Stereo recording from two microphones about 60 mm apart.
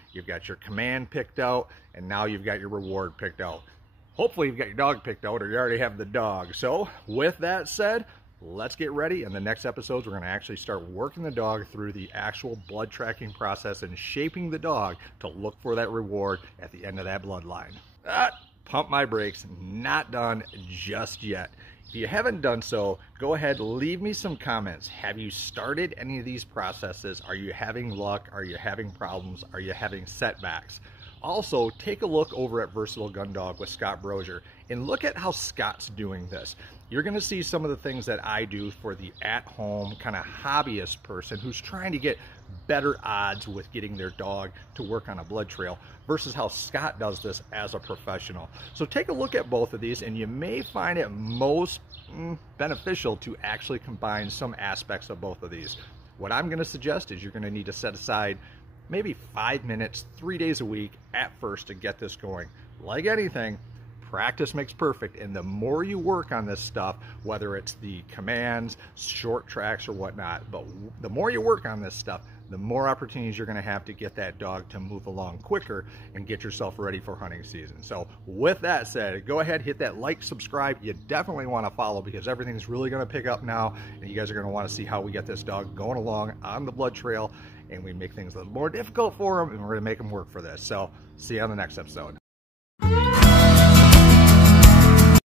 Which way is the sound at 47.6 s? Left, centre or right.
Right.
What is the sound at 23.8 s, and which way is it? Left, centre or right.
Speech, right.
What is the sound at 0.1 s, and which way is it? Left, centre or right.
Speech, right.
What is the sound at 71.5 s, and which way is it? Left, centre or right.
Speech, right.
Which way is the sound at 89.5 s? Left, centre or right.
Right.